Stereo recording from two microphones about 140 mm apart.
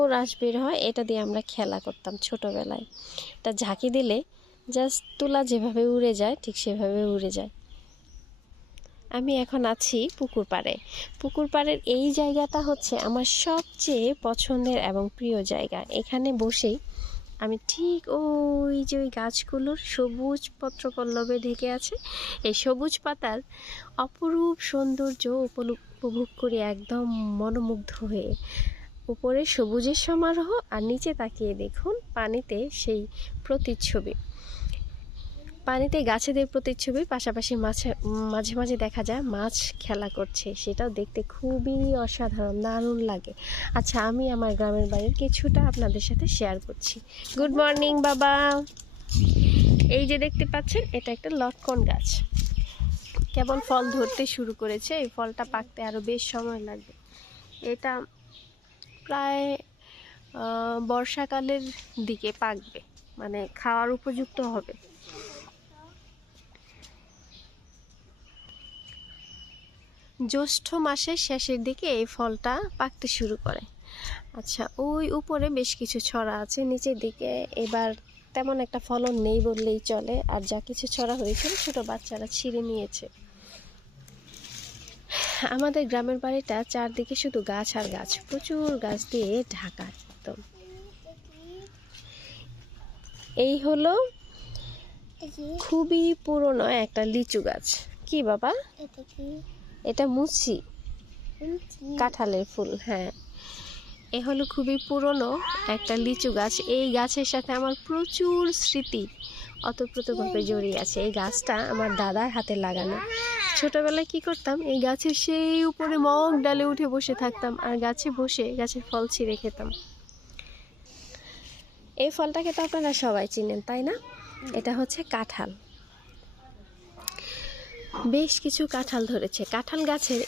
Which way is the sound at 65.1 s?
10° left (ahead or behind).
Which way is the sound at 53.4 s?
10° left (ahead or behind).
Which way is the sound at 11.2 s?
15° right (ahead or behind).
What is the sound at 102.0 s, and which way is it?
A woman's voice, 15° right (ahead or behind).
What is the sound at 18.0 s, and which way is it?
Speech, 10° left (ahead or behind).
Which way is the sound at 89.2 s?
5° right (ahead or behind).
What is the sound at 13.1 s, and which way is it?
Speech, 20° right (ahead or behind).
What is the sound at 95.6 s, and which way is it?
Speech, 30° right (ahead or behind).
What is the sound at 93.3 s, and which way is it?
Speech, 20° right (ahead or behind).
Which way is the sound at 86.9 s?
10° right (ahead or behind).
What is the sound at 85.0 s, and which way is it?
A woman's voice, 10° right (ahead or behind).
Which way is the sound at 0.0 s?
10° right (ahead or behind).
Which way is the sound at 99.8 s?
15° right (ahead or behind).